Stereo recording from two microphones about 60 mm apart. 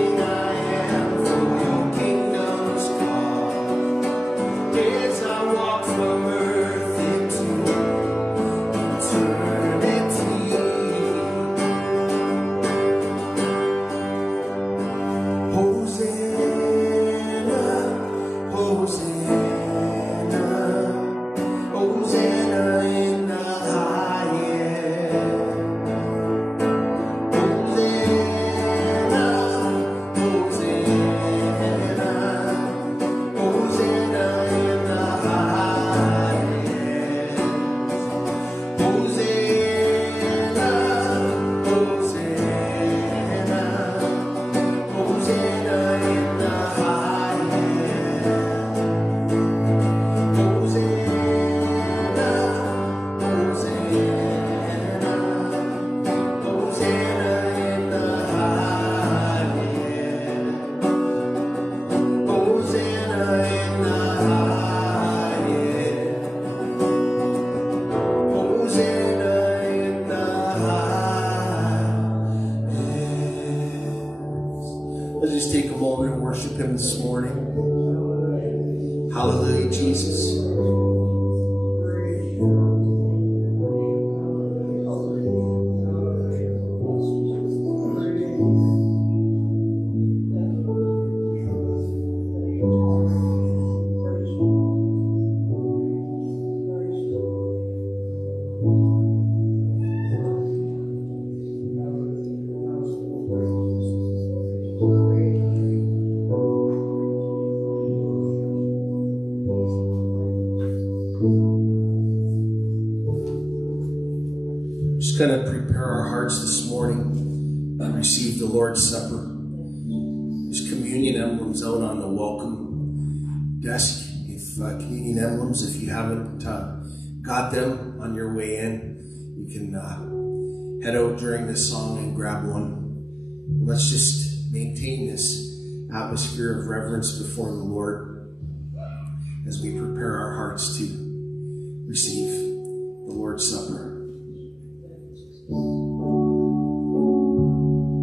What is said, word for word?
Let's just take a moment and worship Him this morning. Hallelujah, Jesus. Just going to prepare our hearts this morning and receive the Lord's Supper. There's communion emblems out on the welcome desk. If uh, communion emblems, if you haven't uh, got them on your way in, you can uh, head out during this song and grab one. Let's just maintain this atmosphere of reverence before the Lord as we prepare our hearts to receive the Lord's Supper.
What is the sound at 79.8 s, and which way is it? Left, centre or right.
Music, left.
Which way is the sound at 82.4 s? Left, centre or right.
Centre.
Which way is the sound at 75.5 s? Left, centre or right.
Centre.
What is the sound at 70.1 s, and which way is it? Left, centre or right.
Music, left.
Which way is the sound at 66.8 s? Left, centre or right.
Centre.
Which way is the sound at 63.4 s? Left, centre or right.
Centre.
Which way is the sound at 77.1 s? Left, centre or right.
Centre.